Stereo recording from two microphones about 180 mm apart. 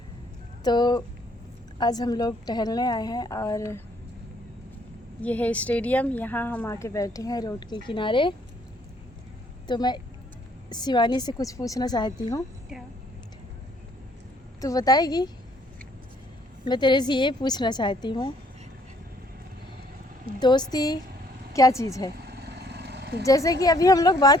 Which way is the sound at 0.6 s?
25° left (ahead or behind).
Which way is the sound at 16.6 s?
25° left (ahead or behind).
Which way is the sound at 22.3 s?
65° right (ahead or behind).